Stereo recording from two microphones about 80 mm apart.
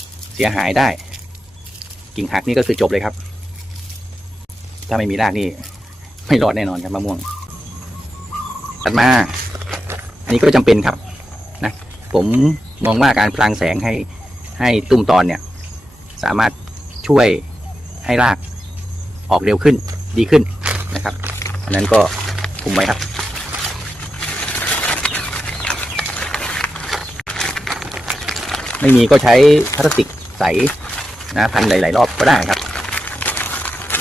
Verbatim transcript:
เสียหายได้กิ่งหักนี่ก็คือจบเลยครับถ้าไม่มีรากนี่ไม่รอดแน่นอนครับมะม่วงถัดมาอันนี้ก็จำเป็นครับนะผมมองว่าการพลางแสงให้ให้ตุ้มตอนเนี่ยสามารถช่วยให้รากออกเร็วขึ้นดีขึ้นนะครับอันนั้นก็คุมไว้ครับไม่มีก็ใช้พลาสติกใสนะพันหลายๆรอบก็ได้ครับ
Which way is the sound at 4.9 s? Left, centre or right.
Centre.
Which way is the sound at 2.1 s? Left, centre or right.
Centre.